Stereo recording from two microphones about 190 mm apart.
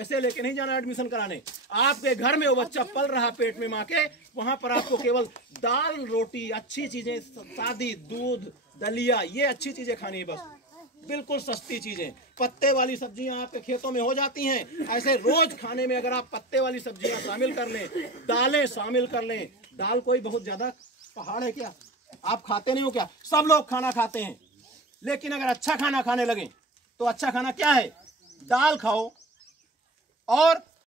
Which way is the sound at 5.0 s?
65° left (ahead or behind).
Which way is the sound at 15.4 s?
55° left (ahead or behind).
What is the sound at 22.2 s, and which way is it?
A man's voice, 30° left (ahead or behind).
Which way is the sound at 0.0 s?
60° left (ahead or behind).